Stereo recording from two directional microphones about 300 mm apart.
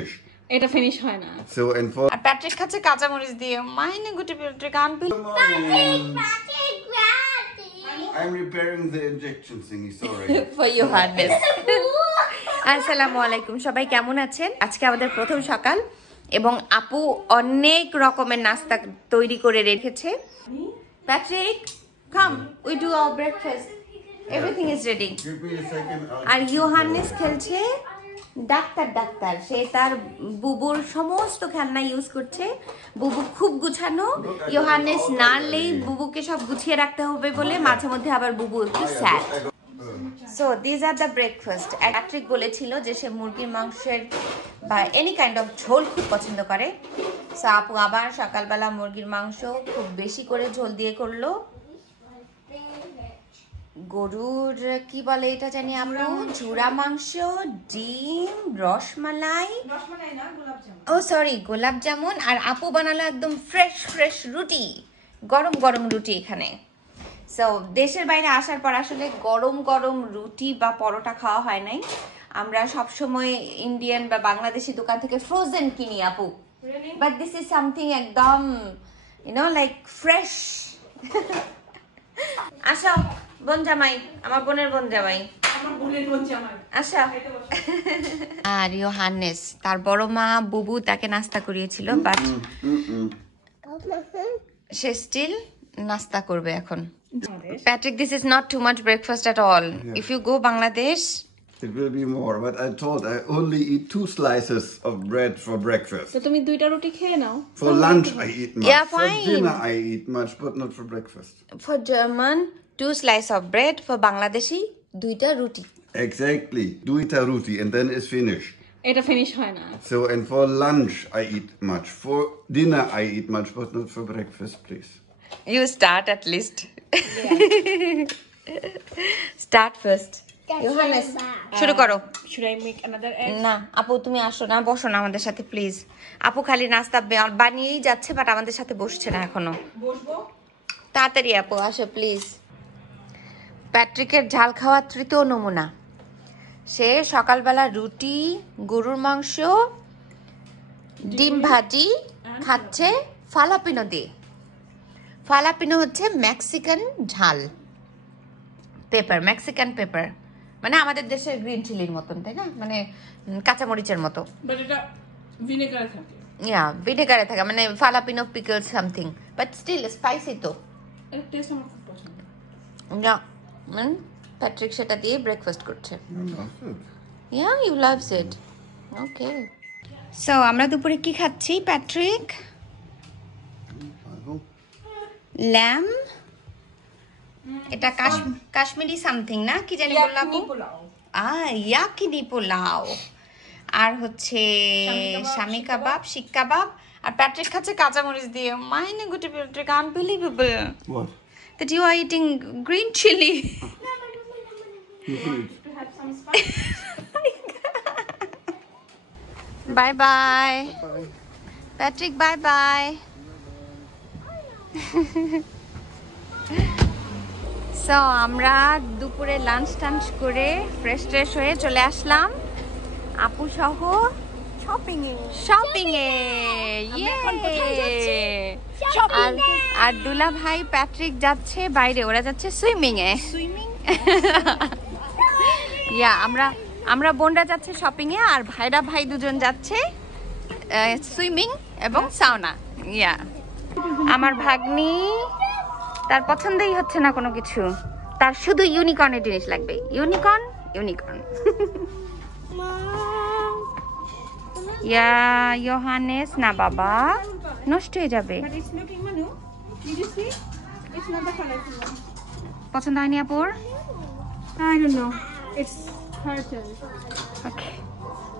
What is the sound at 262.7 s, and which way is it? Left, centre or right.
A woman's voice, centre.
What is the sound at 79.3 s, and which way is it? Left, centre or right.
A woman's voice, centre.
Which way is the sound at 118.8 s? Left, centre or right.
Right.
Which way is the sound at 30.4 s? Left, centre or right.
Centre.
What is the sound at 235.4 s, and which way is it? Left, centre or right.
Children playing, centre.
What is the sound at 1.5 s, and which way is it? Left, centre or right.
A woman's voice, centre.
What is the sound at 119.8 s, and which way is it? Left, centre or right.
A woman's voice, centre.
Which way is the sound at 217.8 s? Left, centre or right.
Centre.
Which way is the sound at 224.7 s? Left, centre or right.
Centre.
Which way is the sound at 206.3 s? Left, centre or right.
Centre.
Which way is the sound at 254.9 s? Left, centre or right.
Centre.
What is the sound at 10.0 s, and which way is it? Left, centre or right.
A woman's voice, centre.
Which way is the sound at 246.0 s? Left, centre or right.
Centre.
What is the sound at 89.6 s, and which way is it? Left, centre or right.
A woman's voice, centre.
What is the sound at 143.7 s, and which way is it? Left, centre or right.
A woman's voice, centre.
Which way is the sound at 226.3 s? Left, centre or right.
Centre.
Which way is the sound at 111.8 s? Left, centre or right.
Centre.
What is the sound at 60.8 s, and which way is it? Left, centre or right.
A woman's voice, centre.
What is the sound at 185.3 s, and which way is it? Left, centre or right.
Speech, centre.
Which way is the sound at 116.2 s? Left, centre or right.
Centre.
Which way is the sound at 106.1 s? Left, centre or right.
Right.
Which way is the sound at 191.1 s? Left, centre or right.
Centre.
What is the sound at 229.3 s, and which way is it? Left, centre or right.
A child's voice, left.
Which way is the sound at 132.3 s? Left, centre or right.
Right.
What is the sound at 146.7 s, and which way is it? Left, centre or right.
A woman's voice, centre.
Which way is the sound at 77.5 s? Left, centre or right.
Centre.